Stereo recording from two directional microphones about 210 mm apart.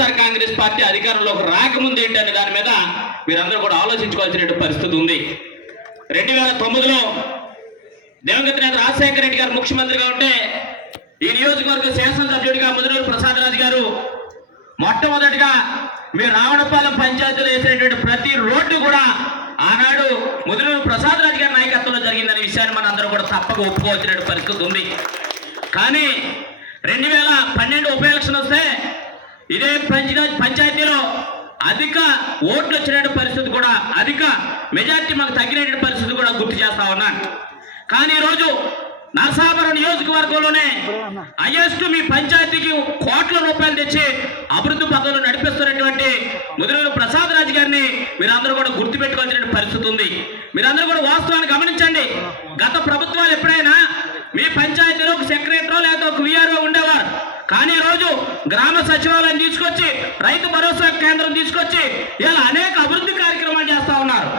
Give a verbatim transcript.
Congress party అధికారంలోకి రాకముందు ఏంటనే దాని మీద మీరందరూ కూడా ఆలోచించుకోవాల్సిన పరిస్థితి ఉంది. రెండు వేల తొమ్మిదిలో దివంగత నేత రాజశేఖర రెడ్డి గారు ముఖ్యమంత్రిగా ఉంటే ఈ నియోజకవర్గ శాసనసభ్యుడిగా ముదినూరు ప్రసాదరాజు గారు మొట్టమొదటిగా మీ రావణపాలెం పంచాయతీలో వేసినటువంటి ప్రతి రోడ్డు కూడా ఆనాడు ముదినూరు ప్రసాదరాజు గారి నాయకత్వంలో జరిగిందనే విషయాన్ని మన అందరూ కూడా తప్పక ఒప్పుకోవాల్సిన పరిస్థితి ఉంది. కానీ రెండు వేల పన్నెండు ఉప ఎలక్షన్ వస్తే ఇదే పంచాయతీ పంచాయతీలో అధిక ఓట్లు వచ్చిన పరిస్థితి కూడా, అధిక మెజార్టీ మాకు తగ్గిన పరిస్థితి కూడా గుర్తు చేస్తా ఉన్నాను. కానీ ఈరోజు నరసాపురం నియోజకవర్గంలోనే హైయెస్ట్ మీ పంచాయతీకి కోట్ల రూపాయలు తెచ్చి అభివృద్ధి పథకాలు నడిపిస్తున్నటువంటి ముదినూరు ప్రసాదరాజు గారిని మీరందరూ కూడా గుర్తుపెట్టుకోవాల్సిన పరిస్థితి ఉంది. మీరందరూ కూడా వాస్తవాన్ని గమనించండి. గత ప్రభుత్వాలు ఎప్పుడైనా మీ పంచాయతీలో ఒక సెక్రటరీ లేదా ఒక విఆర్ఓ ఉండేవారు. కానీ ఈరోజు గ్రామ సచివాలయం తీసుకొచ్చి, రైతు భరోసా కేంద్రం తీసుకొచ్చి ఇలా అనేక అభివృద్ధి కార్యక్రమాలు చేస్తా ఉన్నారు.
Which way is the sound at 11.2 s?
45° left (ahead or behind).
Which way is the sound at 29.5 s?
45° left (ahead or behind).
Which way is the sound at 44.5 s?
45° left (ahead or behind).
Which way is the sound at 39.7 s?
45° left (ahead or behind).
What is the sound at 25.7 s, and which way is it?
A man's voice, 45° left (ahead or behind).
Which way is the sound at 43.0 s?
45° left (ahead or behind).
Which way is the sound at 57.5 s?
45° left (ahead or behind).